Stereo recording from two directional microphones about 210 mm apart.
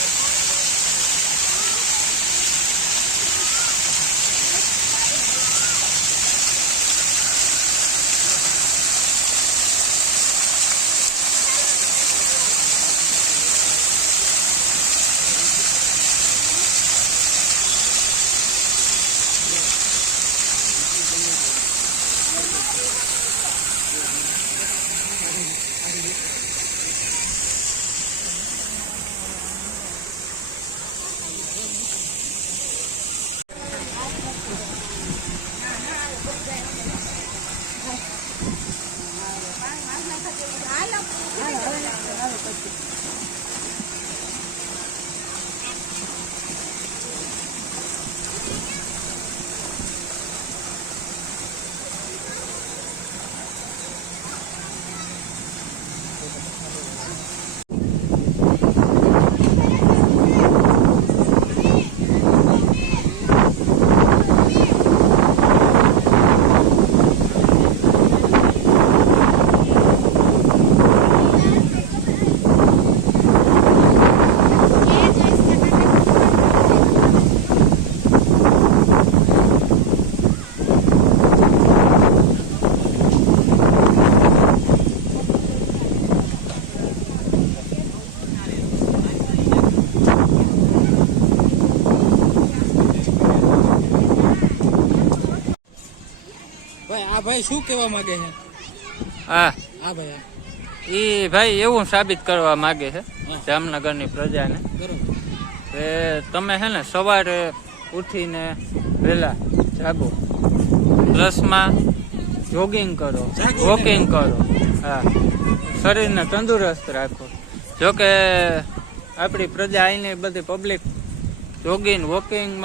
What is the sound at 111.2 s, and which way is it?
Speech, centre (ahead or behind).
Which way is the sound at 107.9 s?
10° left (ahead or behind).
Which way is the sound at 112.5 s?
15° left (ahead or behind).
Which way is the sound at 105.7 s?
5° left (ahead or behind).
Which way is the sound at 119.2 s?
15° left (ahead or behind).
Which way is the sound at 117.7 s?
Centre (ahead or behind).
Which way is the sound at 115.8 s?
5° left (ahead or behind).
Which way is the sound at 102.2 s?
Centre (ahead or behind).